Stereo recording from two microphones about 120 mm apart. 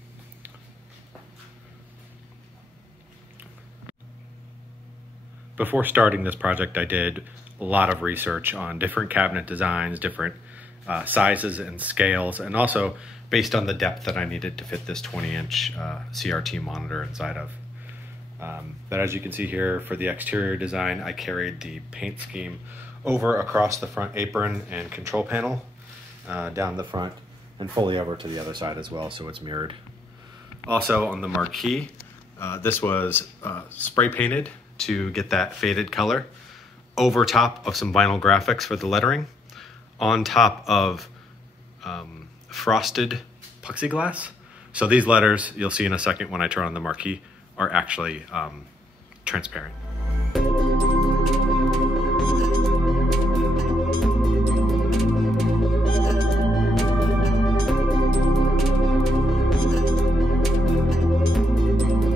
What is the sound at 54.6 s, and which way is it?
Organ, centre (ahead or behind).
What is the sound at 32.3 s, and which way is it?
Speech, 20° left (ahead or behind).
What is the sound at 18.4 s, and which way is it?
Speech, 20° right (ahead or behind).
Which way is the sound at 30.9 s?
10° right (ahead or behind).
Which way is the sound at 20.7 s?
5° right (ahead or behind).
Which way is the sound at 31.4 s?
Centre (ahead or behind).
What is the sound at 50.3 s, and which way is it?
Music, centre (ahead or behind).